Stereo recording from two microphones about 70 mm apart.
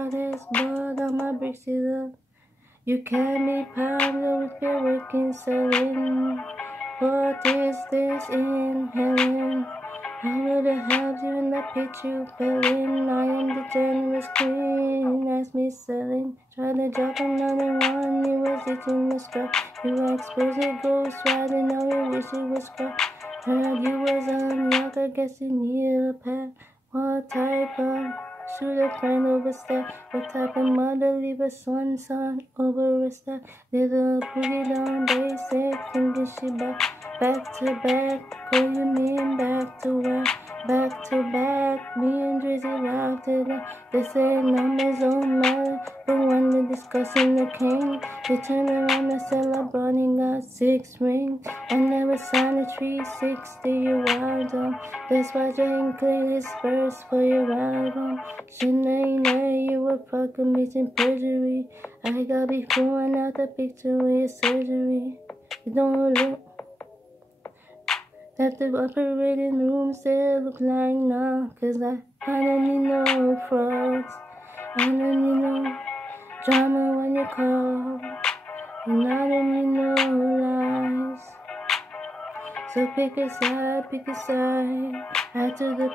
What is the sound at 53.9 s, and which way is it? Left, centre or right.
Music, centre.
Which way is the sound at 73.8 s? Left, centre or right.
Centre.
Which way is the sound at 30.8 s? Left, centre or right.
Right.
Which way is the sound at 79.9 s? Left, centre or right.
Centre.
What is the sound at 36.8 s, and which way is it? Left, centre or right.
Speech, centre.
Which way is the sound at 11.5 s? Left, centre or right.
Left.